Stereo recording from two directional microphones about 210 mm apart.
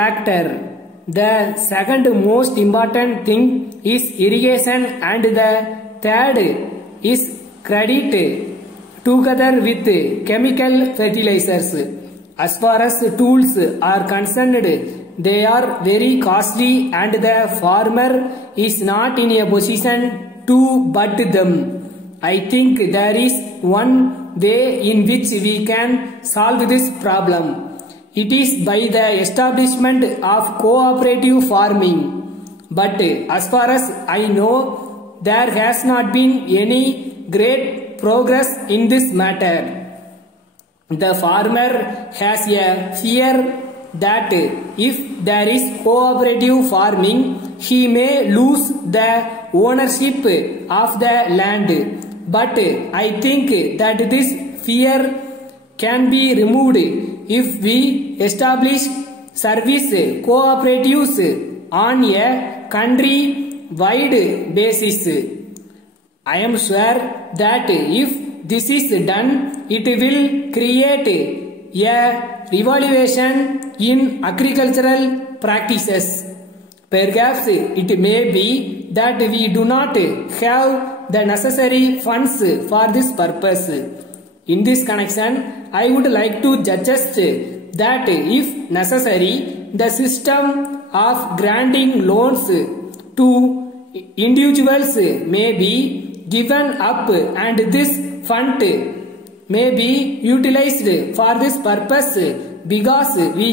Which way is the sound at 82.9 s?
20° left (ahead or behind).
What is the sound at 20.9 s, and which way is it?
A woman's voice, 15° left (ahead or behind).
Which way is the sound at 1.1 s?
10° left (ahead or behind).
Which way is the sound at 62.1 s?
20° left (ahead or behind).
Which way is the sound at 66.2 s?
20° left (ahead or behind).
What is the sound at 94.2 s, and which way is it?
A woman's voice, 20° left (ahead or behind).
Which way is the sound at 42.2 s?
20° left (ahead or behind).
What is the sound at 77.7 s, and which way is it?
A woman's voice, 20° left (ahead or behind).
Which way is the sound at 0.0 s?
10° left (ahead or behind).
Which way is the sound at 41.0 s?
15° left (ahead or behind).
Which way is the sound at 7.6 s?
10° left (ahead or behind).